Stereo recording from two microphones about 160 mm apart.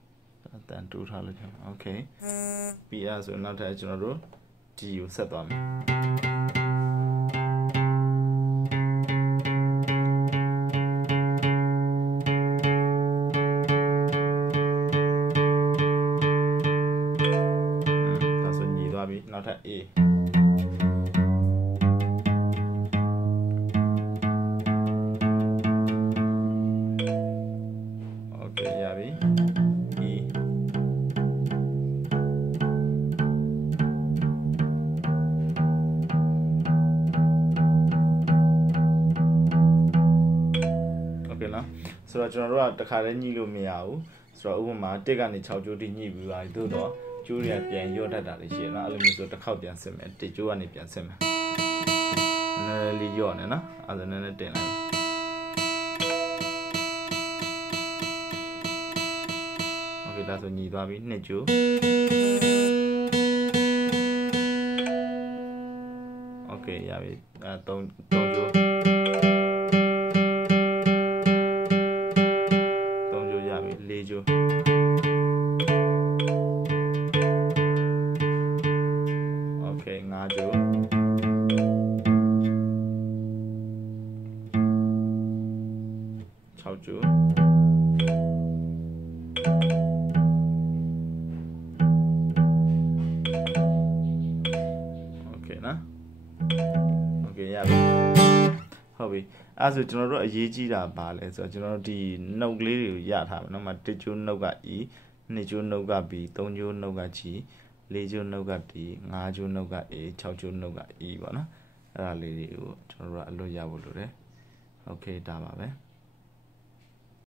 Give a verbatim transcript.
Then two thousand. Okay. P R so now I general G you set on. That's when you do not at A. So I general the car and you meow. So Uma take on the chow duty you I do not. Julia Pian Yoda that is here. Now let me go to Cow Pian Semen. Did you want a Pian Semen? Nearly Yonena, other than a dinner. Okay, that's when you do have it, you. Okay, yeah, don't don't you. Okay, ngaju. Chauju. Okay, na. Okay, yeah. Hobby. As a general, a yeji da ballet, so general the no glue yard have no matter you no got E, Niju no got B, don't you no got G, Leju no got D, Naju no got A, Chauju no got E, one. Ah, lady, general, loya would do it. Okay, Dama.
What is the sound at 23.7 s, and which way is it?
Music, 45° right (ahead or behind).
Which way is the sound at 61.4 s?
60° right (ahead or behind).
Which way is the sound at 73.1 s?
15° right (ahead or behind).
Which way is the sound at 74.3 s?
55° right (ahead or behind).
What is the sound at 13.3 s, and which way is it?
Music, 50° right (ahead or behind).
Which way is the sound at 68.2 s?
50° right (ahead or behind).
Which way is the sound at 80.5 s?
50° right (ahead or behind).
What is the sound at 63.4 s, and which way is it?
Music, 60° right (ahead or behind).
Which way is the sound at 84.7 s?
30° right (ahead or behind).